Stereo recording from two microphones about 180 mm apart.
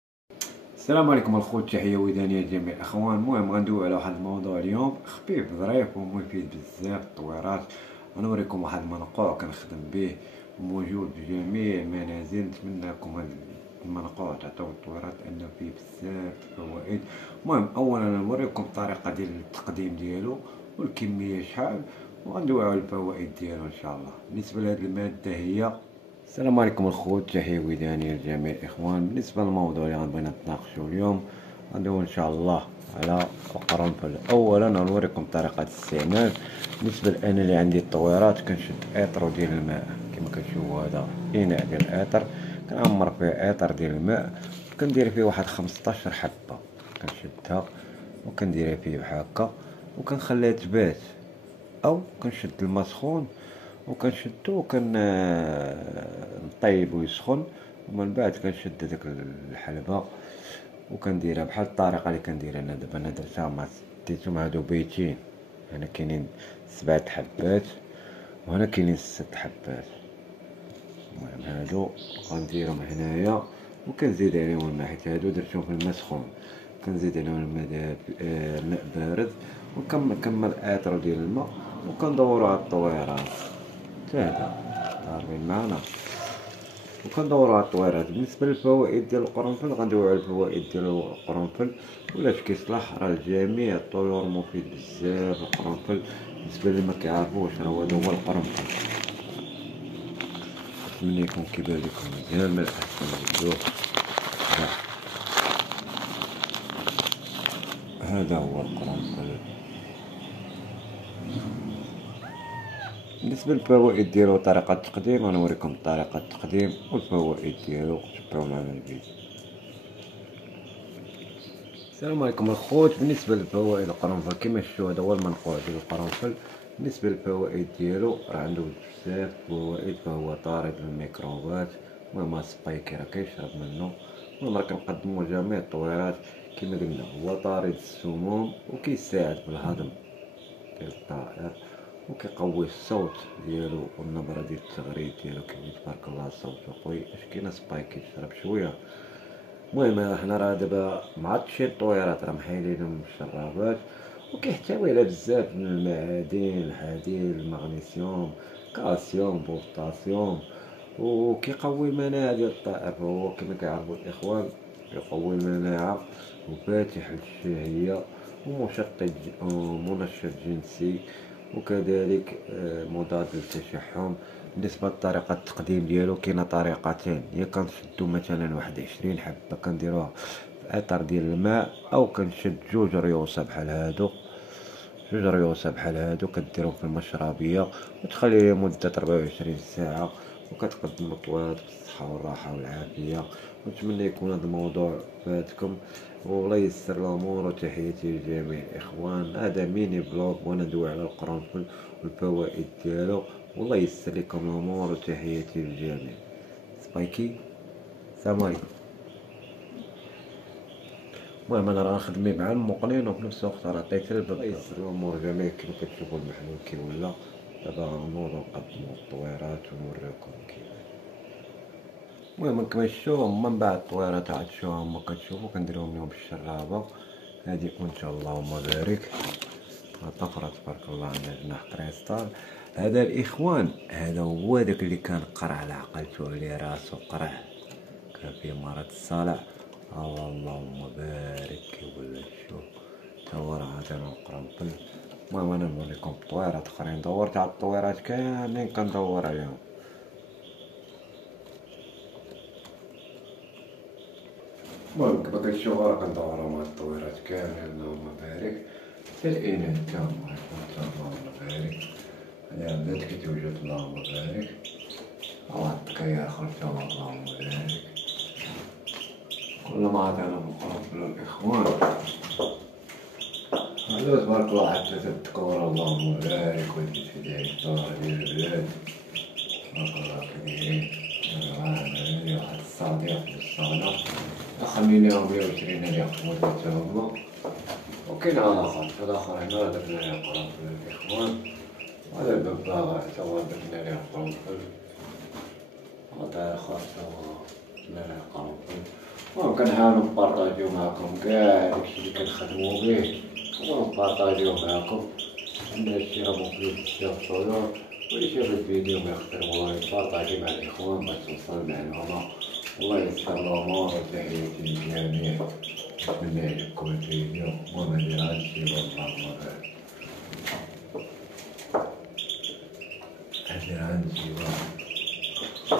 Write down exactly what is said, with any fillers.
السلام عليكم الخوت، تحيه ودانيه لجميع الاخوان. المهم غندويو على واحد الموضوع اليوم خفيف ظريف ومفيد بزاف. التطويرات غنوريكم واحد المنقوع كنخدم به وموجود في جميع المنازل. نتمنىكم هذا المنقوع تعطيو التطويرات لانه فيه بزاف فوائد. المهم اولا نوريكم الطريقه ديال التقديم ديالو والكميه شحال، وغندويو على الفوائد ديالو ان شاء الله. بالنسبه لهاد الماده هي السلام عليكم الخوت، تحيه ودانيه لجميع الاخوان. بالنسبه للموضوع اللي غنبغي نتناقشوا اليوم غندويو ان شاء الله على القرنفل. اولا غنوريكم طريقه الاستعمال. بالنسبه انا اللي عندي التطويرات كنشد اطر ديال الماء كما كتشوفوا، هذا اناء ديال الاطر كنعمر فيه اطر ديال الماء، كندير فيه واحد خمسطاش حبه، كنشدها وكنديرها فيه بحال هكا وكنخليها تبات، او كنشد الماء سخون وكنشدو وكنطيبو يسخن، ومن بعد كنشد داك الحلبه وكنديرها بحال الطريقه اللي كندير انا دابا. انا درتها مع ديتهم هادو بيتين، هنا كاينين سبعة حبات وهنا كاينين ست حبات. المهم هادو غنديرهم هنايا وكنزيد عليهم الماء، حيت هادو درتهم في الماء سخون، كنزيد عليهم الماء الماء بارد وكنكمل اطر ديال الماء وكندورو على الطويرات هذا ضاربين معنا وكندورو على الطويرات. بالنسبه للفوائد ديال القرنفل غندويو على الفوائد ديال القرنفل ولا كيصلح راه الجميع الطيور مفيد بزاف. القرنفل بالنسبه اللي ما كيعرفوش راه هو هو القرنفل. نتمنى يكون كيبان لكم مزيان، من الاحسن نبداو. هذا هو القرنفل. بالنسبه للفوائد ديالو وطريقه التقديم غنوريكم طريقه التقديم والفوائد ديالو. تبعوا معنا الفيديو. السلام عليكم الخوت. بالنسبه للفوائد القرنفل كما شفتوا هذا هو المنقوع ديال القرنفل. بالنسبه للفوائد ديالو راه عنده بزاف فوائد، فهو طارد للميكروبات. المهم سبايكي راه كيشرب منه. المهم راه كنقدموا جميع التطويرات كما قلنا، هو طارد السموم وكيساعد في الهضم ديال الطائر وكيقوي الصوت ديالو والنبره ديال التغريد ديالو. كيجي تبارك الله الصوت قوي، اش كاين سبايكي تشرب شويه. المهم حنا راه دابا معطشين الطويرات، راه محايلينهم الشرابات، وكيحتوي على بزاف من المعادن، الحديد، المغنيسيوم، كالسيوم، بوتاسيوم، وكيقوي المناعه ديال الطائر. فهو كما كيعرفوا الاخوان يقوي المناعة وفاتح الشهية ومنشط جنسي، وكذلك مضاد للتشحم. بالنسبة لطريقة التقديم ديالو كاينه طريقتين، يا كنشدو مثلا واحد عشرين حبة كنديروها في اطار ديال الماء، او كنشد جوج ريوسه بحال هادو جوج ريوسه بحال هادو كديرهم في المشربيه وتخليه لمده أربعة وعشرين ساعه، وكتقدم الطواد بالصحه والراحه والعافيه. ونتمنى يكون هذا الموضوع فاتكم والله ييسر الامور، وتحياتي لجميع الاخوان. هذا ميني بلوغ وانا ندوي على القرنفل والفوائد ديالو، والله ييسر لكم الامور، وتحياتي للجميع. سبايكي السلام عليكم. المهم انا راه خدمي مع المقنين وفي نفس الوقت راه عطيت الباب ييسر الامور جميع. كيما كتشوفوا المحلول كيولى دابا غنوضو نقدمو الطويرات ونوريكم كيفاش. المهم كنمشيوهم من بعد الطويرات عاد شوفوا هما كتشوفوا كنديرهم لهم بالشرابه هادي ان شاء الله. اللهم بارك طفره تبارك الله عندنا جناح كريستال. هذا الاخوان هذا هو داك اللي كان قرع على عقلتو عليه راسو قرع كان فيه مرض الصلع. اللهم بارك ولا شوف تصور هذا القرنفل. المهم انا نوريكم طويرات اخرين دورت على الطويرات كاملين كندور عليهم. المهم كما كتشوفوا راه كندورو مع الطويرات كاملين. اللهم بارك حتى الاناث تا هما اللهم بارك. هذه بدات كتوجد اللهم بارك. واحد الكيا اخر تا هو اللهم بارك. كل ما عطينا القرنفل الاخوان هذا تبارك الله حتى تذكر اللهم بارك. ودي سيدي الدار ديال البلاد تبارك الله كبيرين. هذه واحد الصادق بالصغنة خليناهم مية وعشرين ريال تا هما. وكاين اخر الاخر هنا درنا ليه قرنفل الاخوان. هذا البباغ تا هو درنا ليه قرنفل. هذا اخر تا هو درنا ليه قرنفل. المهم كنحاولو نبارطاجيو معاكم كاع داكشي اللي كنخدمو بيه ونبارطاجيو معاكم. الناس اللي راه مفيد بزاف الطيور واللي شاف الفيديو ما يخسر والله يبارطاجي مع الاخوان باش توصل المعلومه. الله ييسر الامور، وتحياتي للجميع. نتمنى يعجبكم الفيديو وما ديرهاش اللهم بارك. هادي عندي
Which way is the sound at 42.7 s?
20° right (ahead or behind).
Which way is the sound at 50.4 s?
Centre (ahead or behind).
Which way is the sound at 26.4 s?
15° right (ahead or behind).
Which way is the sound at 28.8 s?
15° right (ahead or behind).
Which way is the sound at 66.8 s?
5° left (ahead or behind).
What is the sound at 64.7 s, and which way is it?
Speech, centre (ahead or behind).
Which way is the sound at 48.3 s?
5° right (ahead or behind).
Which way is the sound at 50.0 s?
20° right (ahead or behind).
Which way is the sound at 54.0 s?
5° left (ahead or behind).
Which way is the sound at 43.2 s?
5° right (ahead or behind).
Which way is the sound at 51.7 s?
15° right (ahead or behind).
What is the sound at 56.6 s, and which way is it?
Speech, 5° left (ahead or behind).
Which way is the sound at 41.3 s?
5° right (ahead or behind).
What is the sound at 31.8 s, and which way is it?
Speech, centre (ahead or behind).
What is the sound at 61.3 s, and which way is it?
Speech, 5° left (ahead or behind).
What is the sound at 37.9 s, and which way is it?
Speech, 10° right (ahead or behind).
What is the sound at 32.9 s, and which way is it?
Speech, 10° right (ahead or behind).